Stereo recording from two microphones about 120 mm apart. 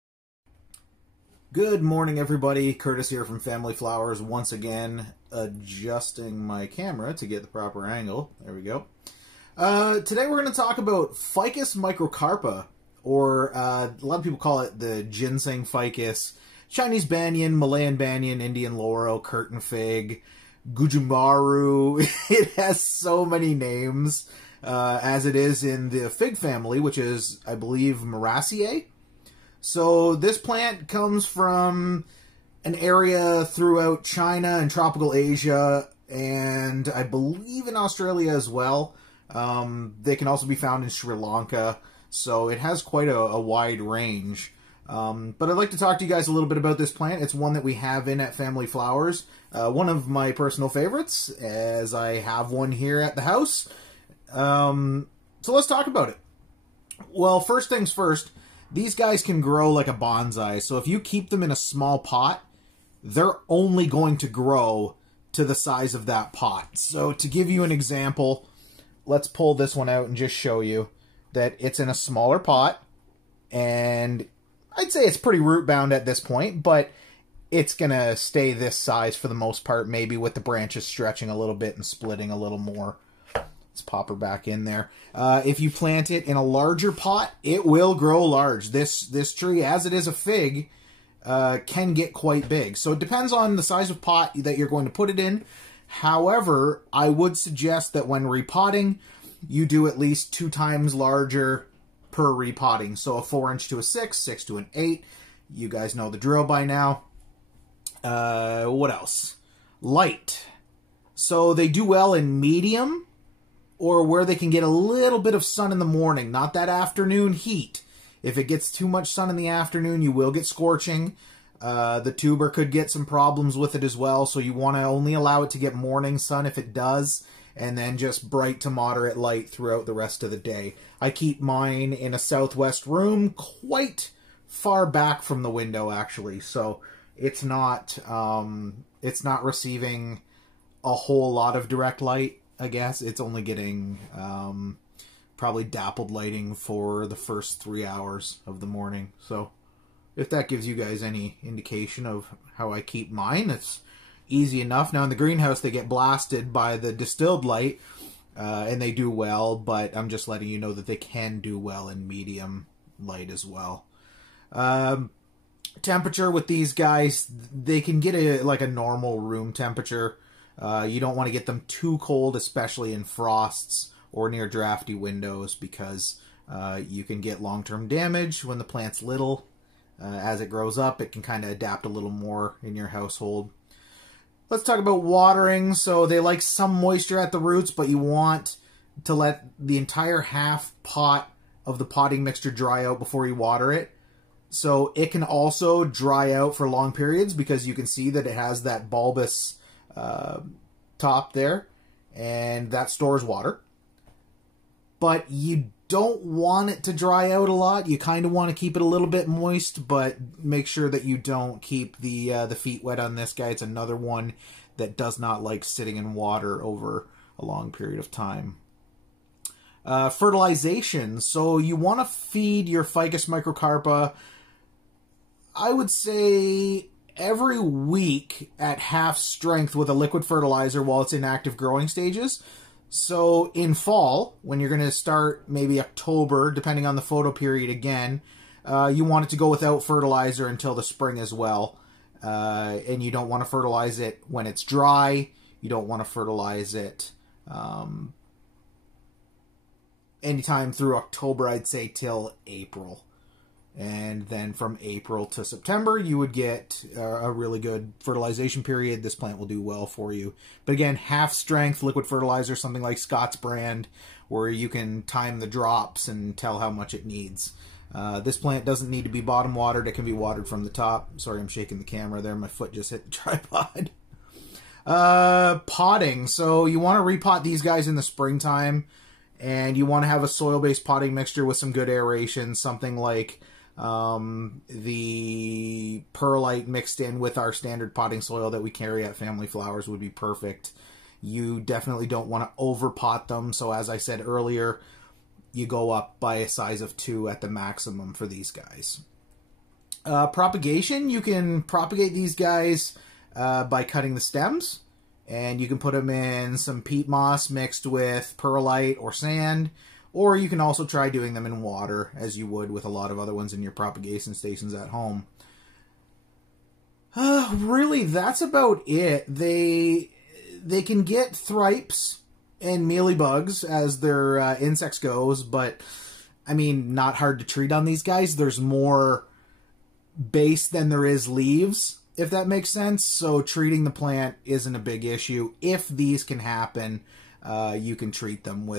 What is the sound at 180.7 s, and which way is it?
Speech, 40° left (ahead or behind).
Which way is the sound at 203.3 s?
40° left (ahead or behind).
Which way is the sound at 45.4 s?
40° left (ahead or behind).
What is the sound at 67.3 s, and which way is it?
Speech, 50° left (ahead or behind).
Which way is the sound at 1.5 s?
35° left (ahead or behind).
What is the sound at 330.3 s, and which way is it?
Speech, 45° left (ahead or behind).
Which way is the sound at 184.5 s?
40° left (ahead or behind).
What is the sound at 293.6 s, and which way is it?
Speech, 40° left (ahead or behind).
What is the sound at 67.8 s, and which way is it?
Speech, 50° left (ahead or behind).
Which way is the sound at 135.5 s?
40° left (ahead or behind).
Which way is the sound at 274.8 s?
45° left (ahead or behind).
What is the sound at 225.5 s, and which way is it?
Speech, 45° left (ahead or behind).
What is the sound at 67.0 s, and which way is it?
Speech, 35° left (ahead or behind).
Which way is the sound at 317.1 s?
45° left (ahead or behind).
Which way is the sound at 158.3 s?
45° left (ahead or behind).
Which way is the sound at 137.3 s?
40° left (ahead or behind).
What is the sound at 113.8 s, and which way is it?
Speech, 40° left (ahead or behind).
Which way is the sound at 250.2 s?
40° left (ahead or behind).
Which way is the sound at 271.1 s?
45° left (ahead or behind).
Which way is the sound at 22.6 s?
40° left (ahead or behind).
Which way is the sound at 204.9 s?
40° left (ahead or behind).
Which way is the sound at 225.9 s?
45° left (ahead or behind).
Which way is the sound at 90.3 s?
40° left (ahead or behind).